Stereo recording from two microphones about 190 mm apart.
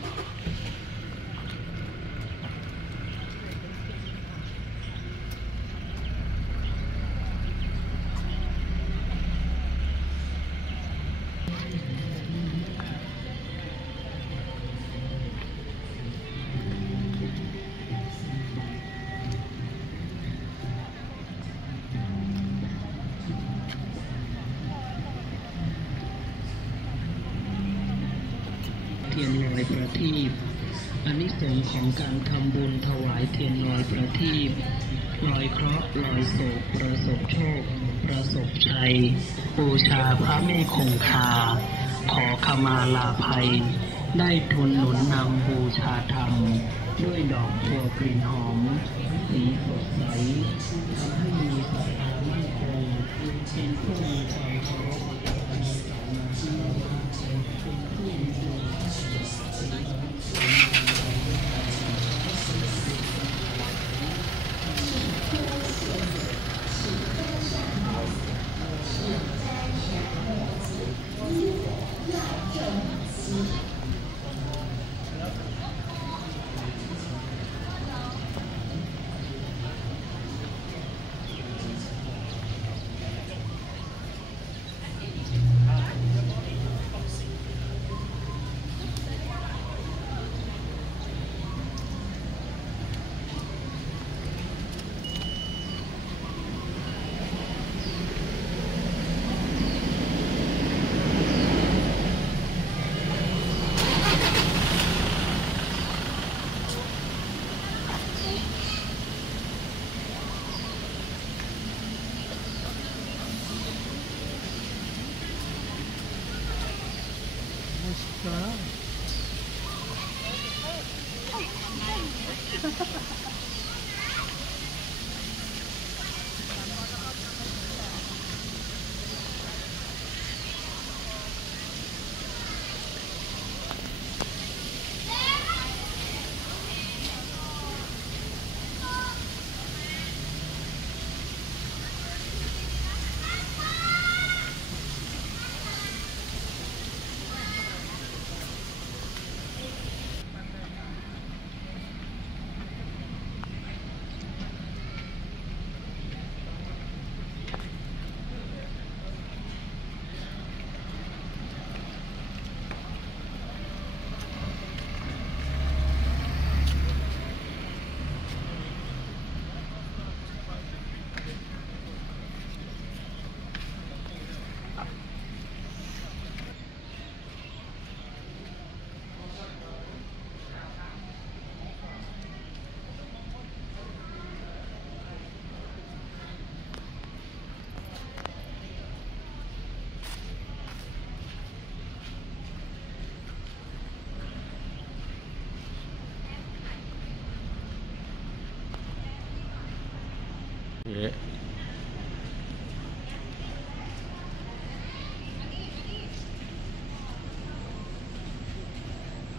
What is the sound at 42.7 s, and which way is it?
Speech, 15° left (ahead or behind).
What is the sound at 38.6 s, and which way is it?
A woman's voice, 50° left (ahead or behind).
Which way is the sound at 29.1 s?
70° left (ahead or behind).